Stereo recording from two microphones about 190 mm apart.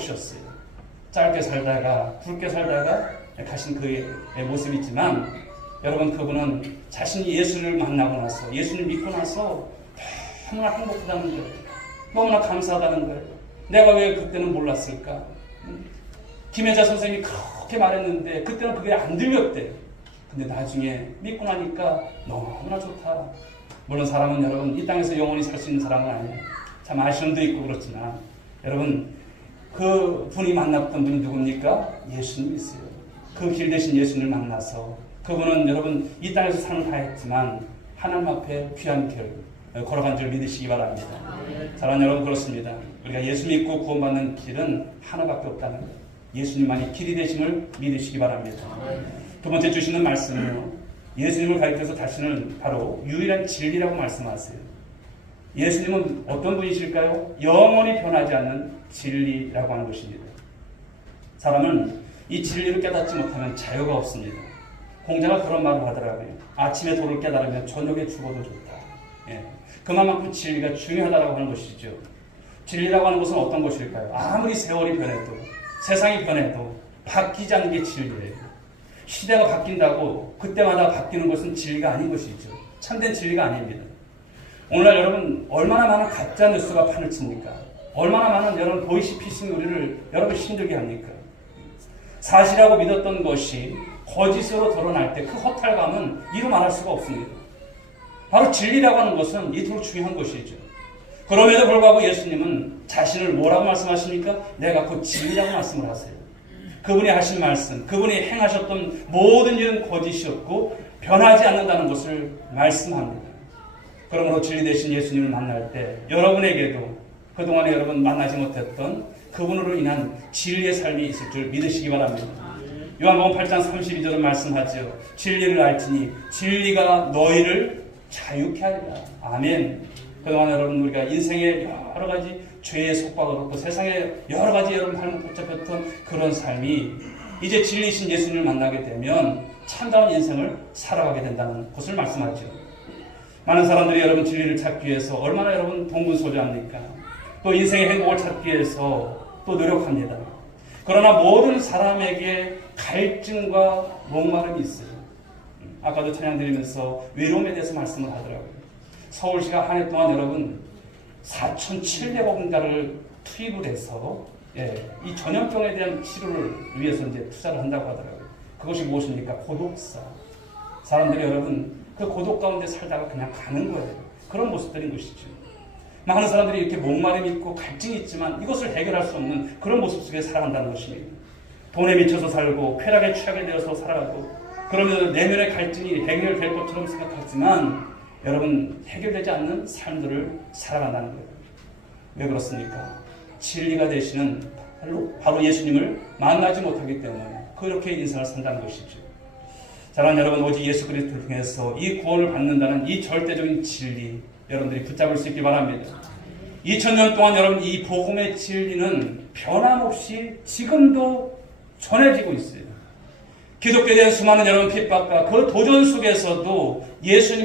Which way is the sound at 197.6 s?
45° right (ahead or behind).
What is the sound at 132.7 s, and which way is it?
A man's voice, 45° right (ahead or behind).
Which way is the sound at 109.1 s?
45° right (ahead or behind).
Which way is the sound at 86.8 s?
45° right (ahead or behind).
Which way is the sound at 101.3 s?
45° right (ahead or behind).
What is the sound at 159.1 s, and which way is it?
A man's voice, 45° right (ahead or behind).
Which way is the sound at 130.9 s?
45° right (ahead or behind).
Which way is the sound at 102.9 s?
45° right (ahead or behind).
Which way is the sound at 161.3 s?
45° right (ahead or behind).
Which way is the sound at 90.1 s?
45° right (ahead or behind).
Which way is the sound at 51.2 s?
45° right (ahead or behind).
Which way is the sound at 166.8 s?
45° right (ahead or behind).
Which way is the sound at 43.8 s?
45° right (ahead or behind).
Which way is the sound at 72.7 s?
45° right (ahead or behind).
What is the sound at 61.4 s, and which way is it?
A man's voice, 45° right (ahead or behind).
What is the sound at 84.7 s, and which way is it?
A man's voice, 45° right (ahead or behind).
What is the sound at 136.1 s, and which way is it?
A man's voice, 45° right (ahead or behind).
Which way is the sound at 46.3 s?
45° right (ahead or behind).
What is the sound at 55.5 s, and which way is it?
A man's voice, 45° right (ahead or behind).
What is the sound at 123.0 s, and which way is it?
A man's voice, 45° right (ahead or behind).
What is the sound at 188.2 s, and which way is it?
A man's voice, 45° right (ahead or behind).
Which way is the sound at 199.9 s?
45° right (ahead or behind).